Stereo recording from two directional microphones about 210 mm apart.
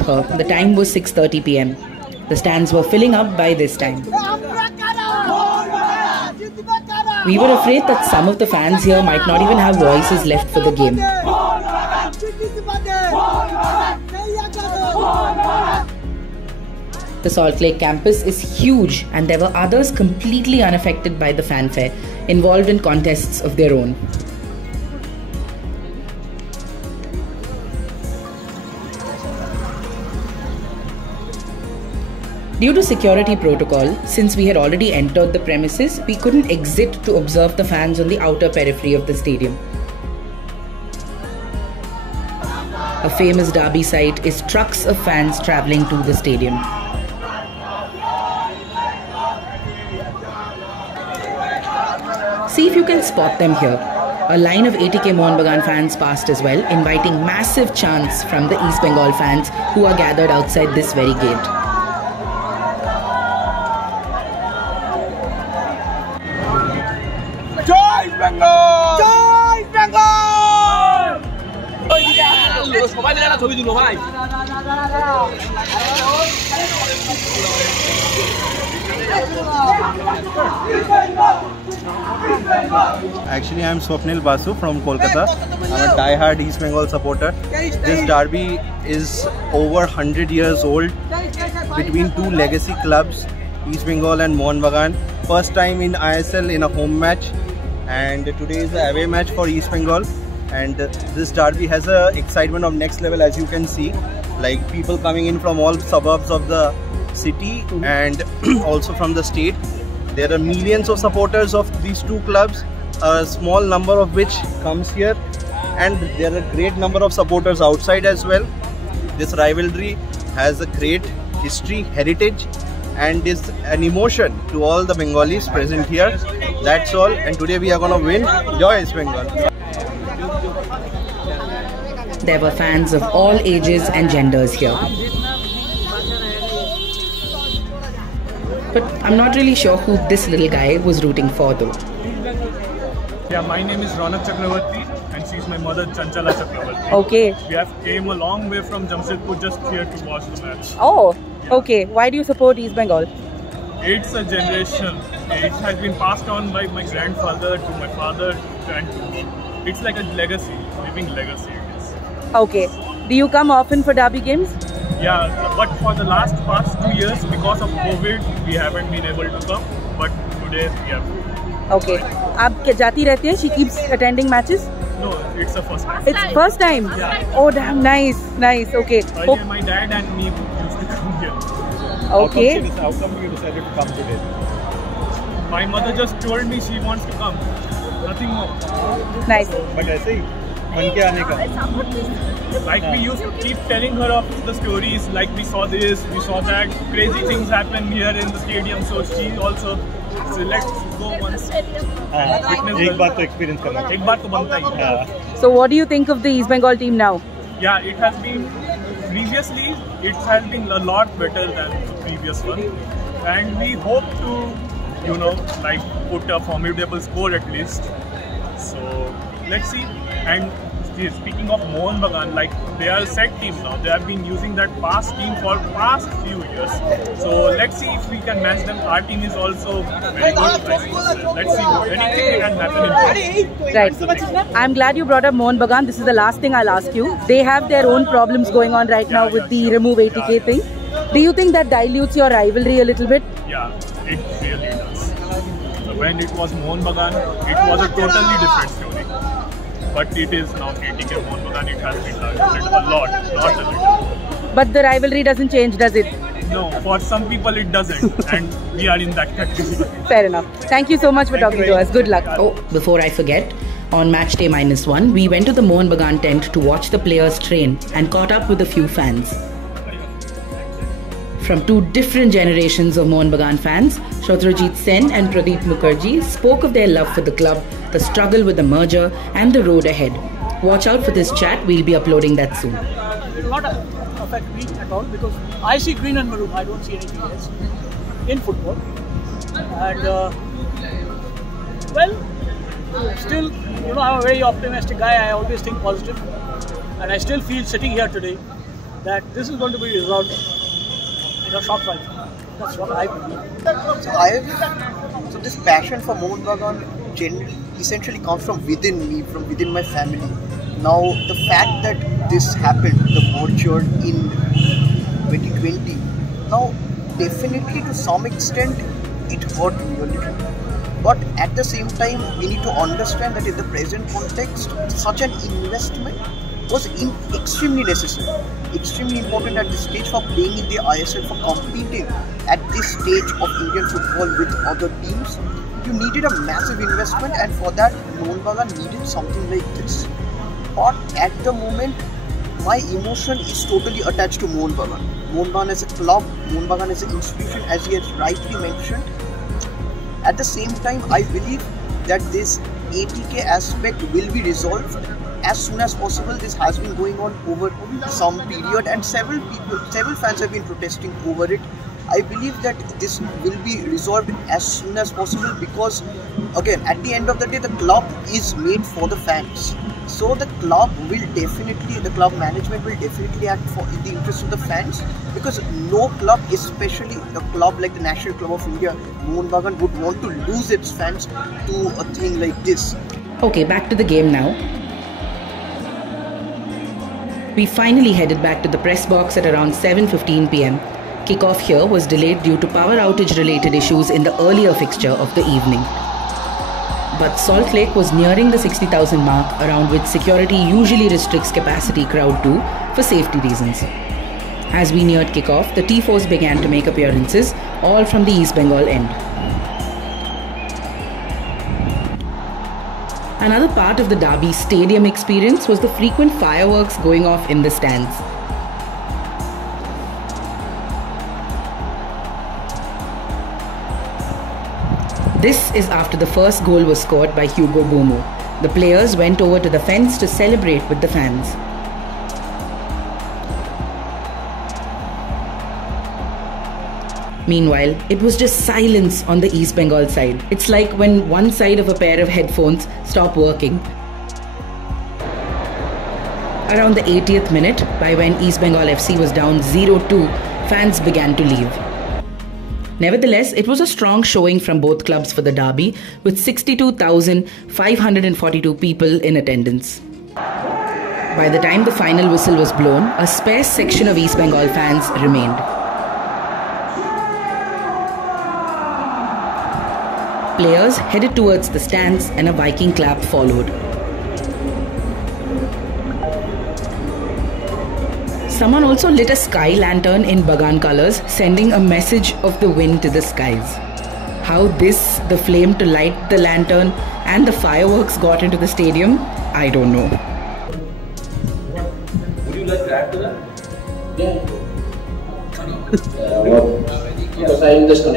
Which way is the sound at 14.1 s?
10° left (ahead or behind).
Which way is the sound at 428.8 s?
50° right (ahead or behind).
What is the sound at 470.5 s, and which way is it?
A woman's voice, 55° right (ahead or behind).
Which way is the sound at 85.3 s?
45° right (ahead or behind).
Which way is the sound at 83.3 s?
10° left (ahead or behind).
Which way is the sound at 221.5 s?
10° left (ahead or behind).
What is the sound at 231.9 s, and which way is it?
Speech, 10° left (ahead or behind).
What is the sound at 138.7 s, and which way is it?
Speech, 50° right (ahead or behind).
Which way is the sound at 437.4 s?
50° right (ahead or behind).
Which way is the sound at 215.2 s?
10° left (ahead or behind).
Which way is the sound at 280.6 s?
55° right (ahead or behind).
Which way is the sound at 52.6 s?
50° right (ahead or behind).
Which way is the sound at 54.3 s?
50° right (ahead or behind).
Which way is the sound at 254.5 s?
5° left (ahead or behind).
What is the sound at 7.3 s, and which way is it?
A woman's voice, 30° right (ahead or behind).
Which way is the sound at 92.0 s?
10° left (ahead or behind).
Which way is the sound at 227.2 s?
15° left (ahead or behind).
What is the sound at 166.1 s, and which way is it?
Speech, 10° left (ahead or behind).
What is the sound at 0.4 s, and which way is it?
A woman's voice, 35° right (ahead or behind).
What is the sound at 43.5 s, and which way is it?
A woman's voice, 50° right (ahead or behind).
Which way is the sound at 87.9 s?
5° left (ahead or behind).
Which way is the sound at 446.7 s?
50° right (ahead or behind).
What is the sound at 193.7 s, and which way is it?
Speech, 10° left (ahead or behind).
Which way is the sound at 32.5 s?
35° right (ahead or behind).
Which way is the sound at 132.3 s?
50° right (ahead or behind).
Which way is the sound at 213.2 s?
15° left (ahead or behind).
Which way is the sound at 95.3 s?
10° left (ahead or behind).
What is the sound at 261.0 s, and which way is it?
Speech, 5° left (ahead or behind).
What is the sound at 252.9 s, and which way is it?
Speech, 5° left (ahead or behind).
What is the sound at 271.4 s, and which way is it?
Speech, 50° right (ahead or behind).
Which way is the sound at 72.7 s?
55° left (ahead or behind).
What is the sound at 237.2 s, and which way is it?
Speech, 5° left (ahead or behind).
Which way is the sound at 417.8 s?
55° right (ahead or behind).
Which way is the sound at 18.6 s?
40° right (ahead or behind).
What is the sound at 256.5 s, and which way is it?
Speech, 15° left (ahead or behind).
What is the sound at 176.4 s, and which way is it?
Speech, 10° left (ahead or behind).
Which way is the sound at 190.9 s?
50° right (ahead or behind).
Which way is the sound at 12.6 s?
10° left (ahead or behind).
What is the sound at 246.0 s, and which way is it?
Speech, 15° left (ahead or behind).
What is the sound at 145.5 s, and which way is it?
A man's voice, 15° left (ahead or behind).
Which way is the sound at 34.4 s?
45° right (ahead or behind).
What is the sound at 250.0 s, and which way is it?
Speech, 10° left (ahead or behind).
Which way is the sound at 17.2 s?
30° right (ahead or behind).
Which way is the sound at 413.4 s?
50° right (ahead or behind).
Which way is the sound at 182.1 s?
5° left (ahead or behind).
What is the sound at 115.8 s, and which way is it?
Speech, 5° right (ahead or behind).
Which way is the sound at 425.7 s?
55° right (ahead or behind).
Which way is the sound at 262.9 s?
45° right (ahead or behind).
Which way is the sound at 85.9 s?
5° left (ahead or behind).